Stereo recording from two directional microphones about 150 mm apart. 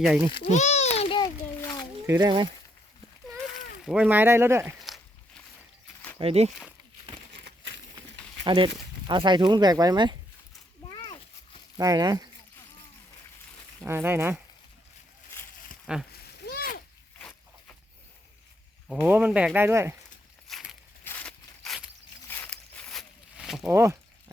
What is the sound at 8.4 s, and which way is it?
Speech, 35° right (ahead or behind).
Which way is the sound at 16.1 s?
90° left.